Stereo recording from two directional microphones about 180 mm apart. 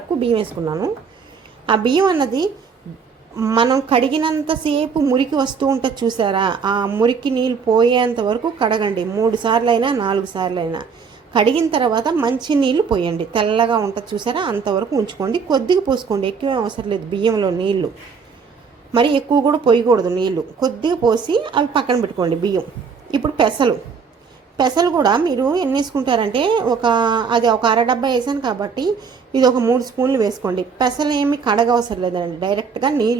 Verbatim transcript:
బియ్యం వేసుకున్నాను. ఆ బియ్యం అన్నది మనం కడిగినంతసేపు మురికి వస్తూ ఉంటుంది చూసారా, ఆ మురికి నీళ్ళు పోయేంత వరకు కడగండి. మూడు సార్లు అయినా నాలుగు సార్లు అయినా కడిగిన తర్వాత మంచి నీళ్ళు పోయండి. తెల్లగా ఉంటుంది చూసారా, అంతవరకు ఉంచుకోండి. కొద్దిగా పోసుకోండి, ఎక్కువ అవసరం లేదు. బియ్యంలో నీళ్ళు మరి ఎక్కువ కూడా పోయకూడదు. నీళ్ళు కొద్దిగా పోసి అవి పక్కన పెట్టుకోండి బియ్యం. ఇప్పుడు పెసలు పెసలు కూడా మీరు ఎన్ని వేసుకుంటారంటే ఒక అది ఒక అర డబ్బా వేసాను కాబట్టి ఇది ఒక మూడు స్పూన్లు వేసుకోండి. పెసలు ఏమి కడగవసరం లేదండి, డైరెక్ట్గా నీళ్ళు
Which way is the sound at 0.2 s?
30° right (ahead or behind).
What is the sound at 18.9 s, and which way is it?
A woman's voice, 25° right (ahead or behind).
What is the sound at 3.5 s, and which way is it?
Speech, 25° right (ahead or behind).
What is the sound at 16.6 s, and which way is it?
A woman's voice, 25° right (ahead or behind).